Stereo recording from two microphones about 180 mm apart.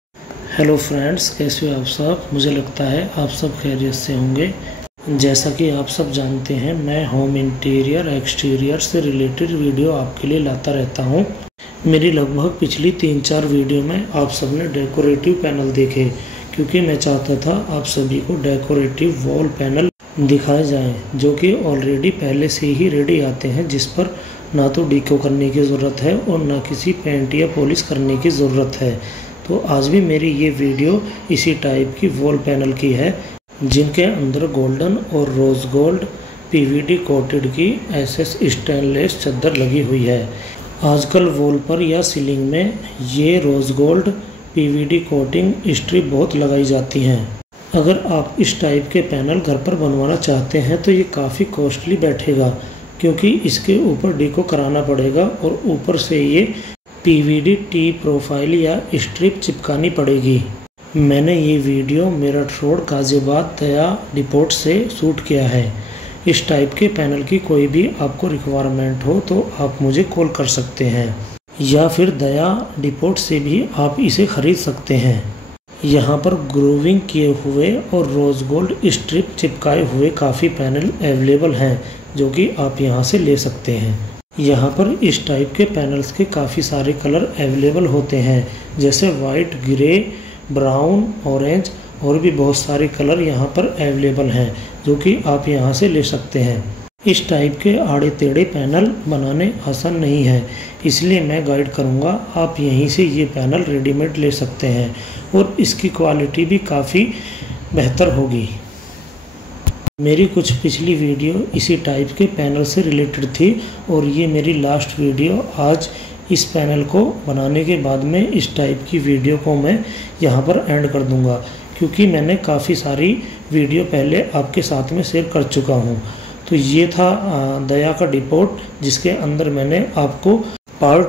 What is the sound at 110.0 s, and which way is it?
Speech, 30° left (ahead or behind).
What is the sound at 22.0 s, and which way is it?
Speech, 40° left (ahead or behind).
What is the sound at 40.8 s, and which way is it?
Speech, 40° left (ahead or behind).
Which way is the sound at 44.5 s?
40° left (ahead or behind).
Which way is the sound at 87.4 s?
40° left (ahead or behind).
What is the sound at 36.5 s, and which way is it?
Speech, 40° left (ahead or behind).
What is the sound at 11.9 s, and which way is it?
Speech, 40° left (ahead or behind).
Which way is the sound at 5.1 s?
40° left (ahead or behind).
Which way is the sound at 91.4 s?
40° left (ahead or behind).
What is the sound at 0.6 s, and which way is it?
Speech, 45° left (ahead or behind).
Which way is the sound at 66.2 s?
40° left (ahead or behind).